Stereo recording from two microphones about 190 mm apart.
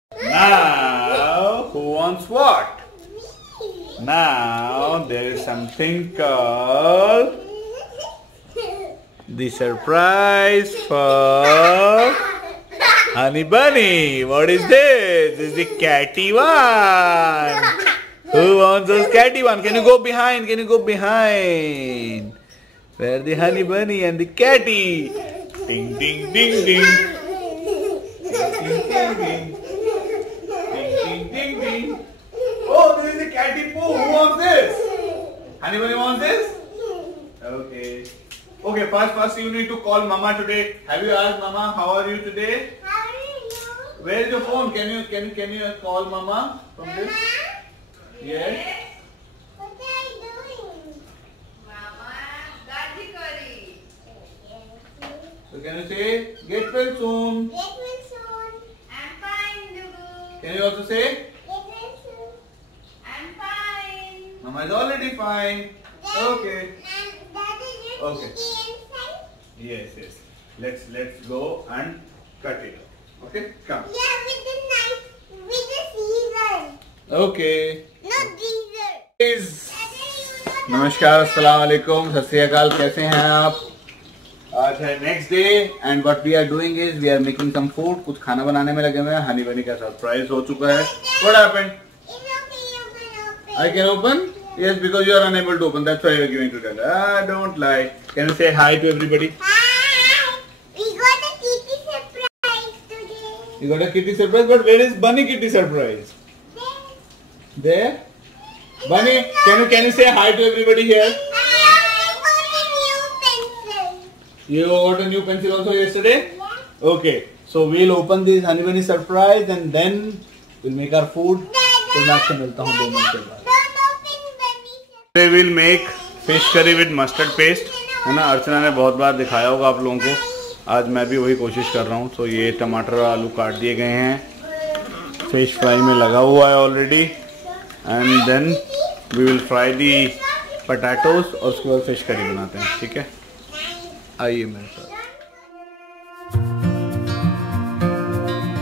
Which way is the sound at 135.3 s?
25° right (ahead or behind).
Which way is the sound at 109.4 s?
40° right (ahead or behind).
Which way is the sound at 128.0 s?
15° right (ahead or behind).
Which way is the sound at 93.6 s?
25° left (ahead or behind).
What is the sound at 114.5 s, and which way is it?
A man's voice, 30° right (ahead or behind).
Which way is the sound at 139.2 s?
10° right (ahead or behind).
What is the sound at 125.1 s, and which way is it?
A man's voice, 15° right (ahead or behind).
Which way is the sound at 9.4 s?
Centre (ahead or behind).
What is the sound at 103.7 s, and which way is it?
Speech, 35° right (ahead or behind).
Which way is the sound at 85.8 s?
10° left (ahead or behind).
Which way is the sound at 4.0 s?
15° left (ahead or behind).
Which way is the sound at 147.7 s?
Centre (ahead or behind).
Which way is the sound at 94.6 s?
15° left (ahead or behind).